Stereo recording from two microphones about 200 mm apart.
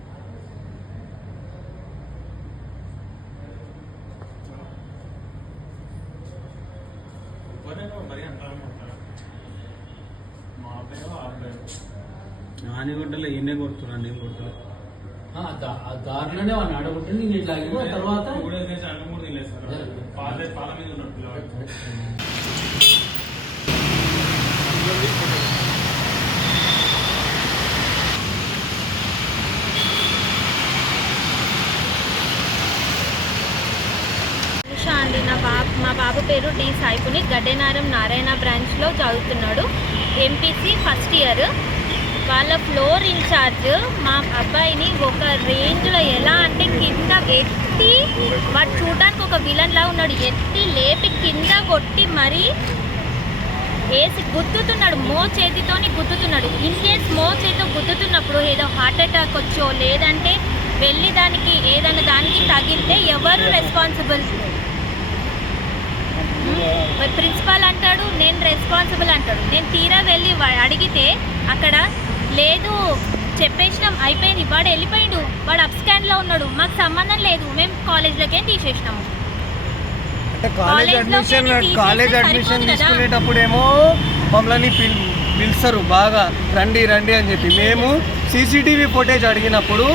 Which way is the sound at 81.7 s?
10° left (ahead or behind).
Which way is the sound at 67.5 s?
10° right (ahead or behind).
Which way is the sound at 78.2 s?
35° right (ahead or behind).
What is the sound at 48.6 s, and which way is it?
Speech, 10° right (ahead or behind).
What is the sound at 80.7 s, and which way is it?
Speech, 10° right (ahead or behind).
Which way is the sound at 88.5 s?
5° right (ahead or behind).